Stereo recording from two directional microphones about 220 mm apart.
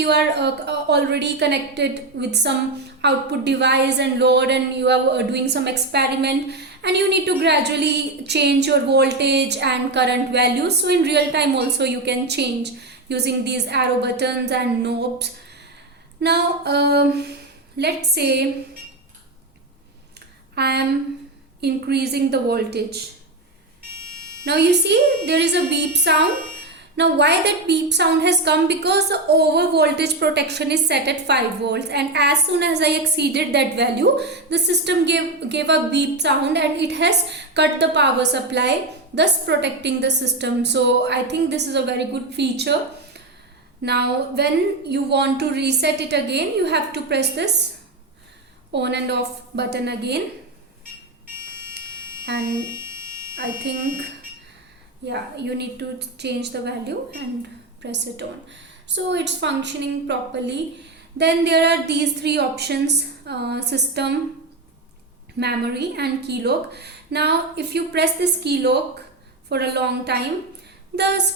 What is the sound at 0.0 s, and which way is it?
A woman's voice, 50° right (ahead or behind).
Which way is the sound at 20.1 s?
50° right (ahead or behind).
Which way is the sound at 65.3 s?
50° right (ahead or behind).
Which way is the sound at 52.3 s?
45° right (ahead or behind).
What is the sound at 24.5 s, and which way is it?
A woman's voice, 50° right (ahead or behind).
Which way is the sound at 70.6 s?
50° right (ahead or behind).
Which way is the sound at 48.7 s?
50° right (ahead or behind).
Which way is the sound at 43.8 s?
50° right (ahead or behind).